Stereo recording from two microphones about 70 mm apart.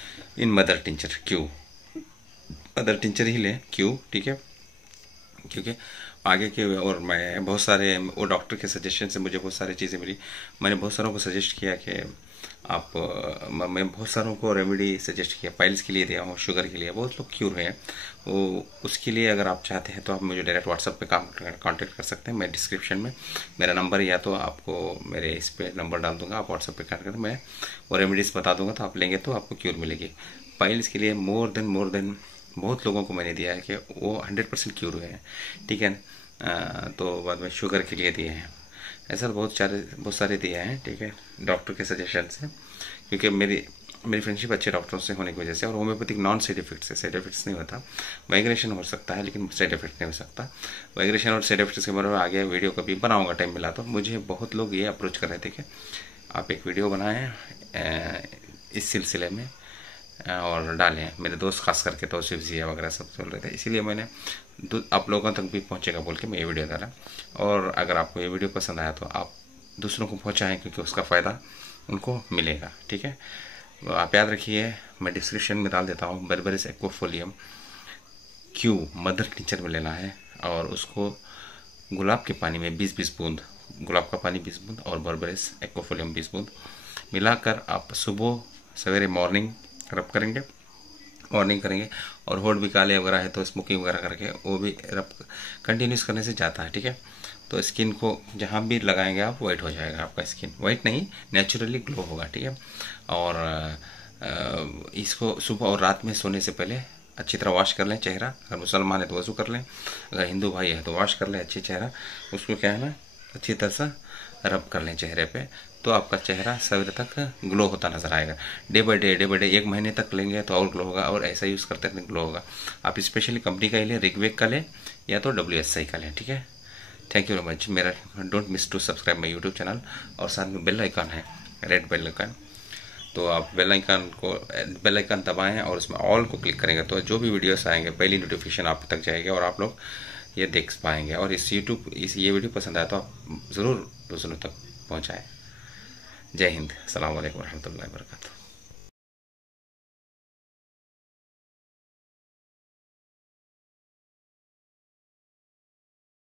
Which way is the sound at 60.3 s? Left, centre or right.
Centre.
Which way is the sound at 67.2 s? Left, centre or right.
Right.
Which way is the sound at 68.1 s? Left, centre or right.
Right.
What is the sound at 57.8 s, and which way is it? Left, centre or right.
Grunt, centre.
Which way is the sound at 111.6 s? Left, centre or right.
Right.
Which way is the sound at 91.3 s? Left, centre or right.
Right.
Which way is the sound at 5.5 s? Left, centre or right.
Centre.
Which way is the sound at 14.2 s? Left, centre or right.
Right.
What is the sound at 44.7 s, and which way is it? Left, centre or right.
Speech, centre.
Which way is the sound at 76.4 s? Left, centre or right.
Centre.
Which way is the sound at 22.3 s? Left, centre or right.
Centre.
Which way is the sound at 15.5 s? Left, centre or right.
Right.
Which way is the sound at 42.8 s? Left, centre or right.
Right.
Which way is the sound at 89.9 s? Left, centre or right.
Centre.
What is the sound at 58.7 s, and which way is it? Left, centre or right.
Speech, centre.